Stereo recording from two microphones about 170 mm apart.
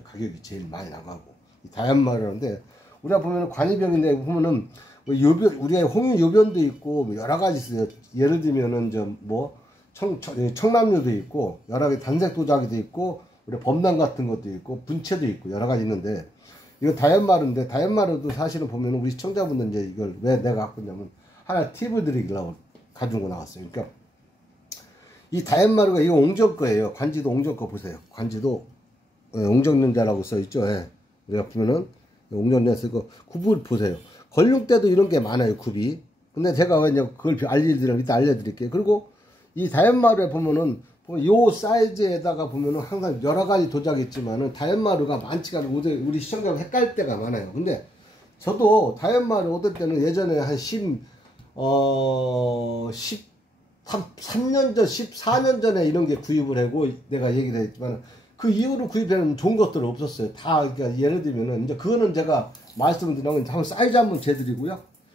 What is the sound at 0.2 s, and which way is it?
Speech, 20° left (ahead or behind).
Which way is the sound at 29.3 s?
15° left (ahead or behind).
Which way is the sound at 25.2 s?
20° left (ahead or behind).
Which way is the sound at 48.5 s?
15° left (ahead or behind).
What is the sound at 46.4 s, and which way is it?
Speech, 50° left (ahead or behind).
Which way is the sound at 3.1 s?
5° left (ahead or behind).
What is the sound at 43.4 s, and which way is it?
Speech, 20° left (ahead or behind).